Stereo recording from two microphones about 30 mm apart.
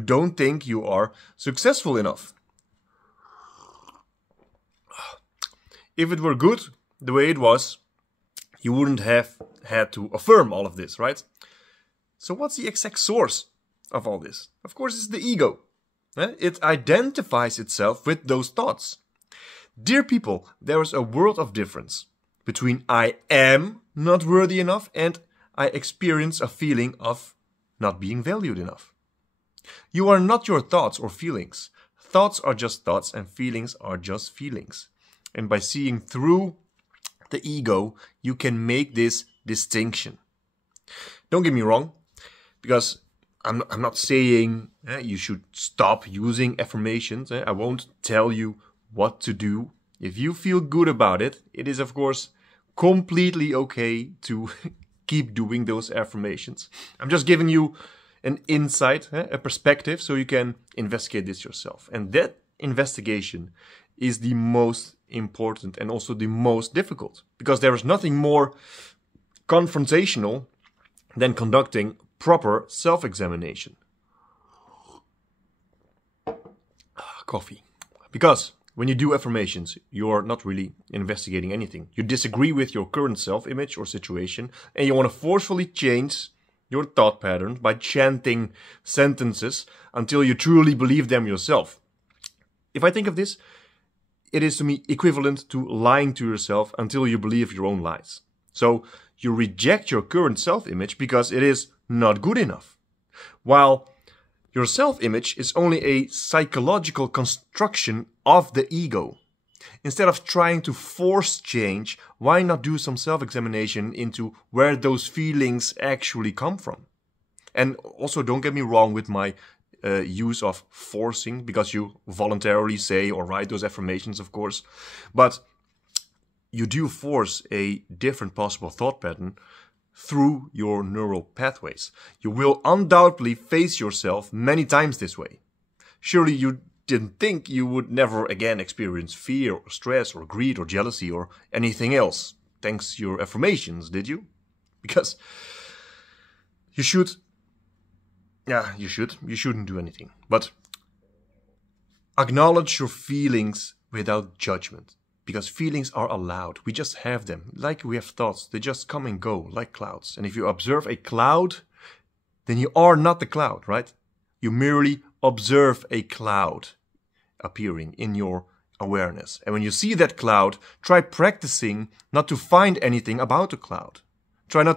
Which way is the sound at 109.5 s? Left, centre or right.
Centre.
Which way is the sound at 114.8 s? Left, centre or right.
Right.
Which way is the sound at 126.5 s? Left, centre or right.
Centre.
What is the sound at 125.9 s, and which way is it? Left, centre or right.
Scissors, centre.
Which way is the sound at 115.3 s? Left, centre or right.
Centre.